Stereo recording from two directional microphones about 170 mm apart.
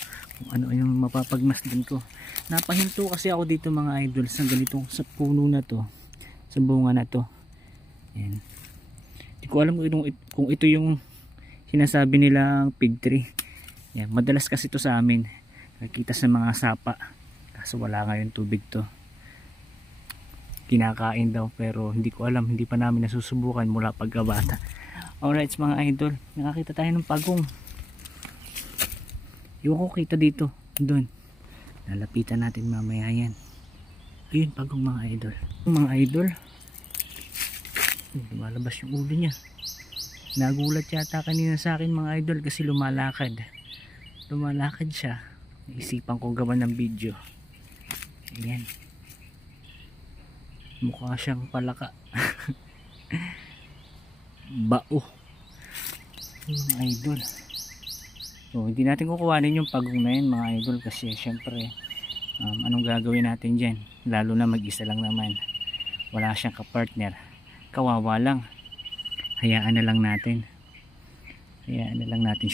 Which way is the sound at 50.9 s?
Centre (ahead or behind).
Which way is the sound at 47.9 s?
70° left (ahead or behind).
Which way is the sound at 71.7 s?
Centre (ahead or behind).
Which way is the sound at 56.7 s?
Centre (ahead or behind).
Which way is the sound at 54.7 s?
5° right (ahead or behind).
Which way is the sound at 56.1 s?
Centre (ahead or behind).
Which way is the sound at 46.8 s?
10° right (ahead or behind).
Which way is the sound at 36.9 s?
65° left (ahead or behind).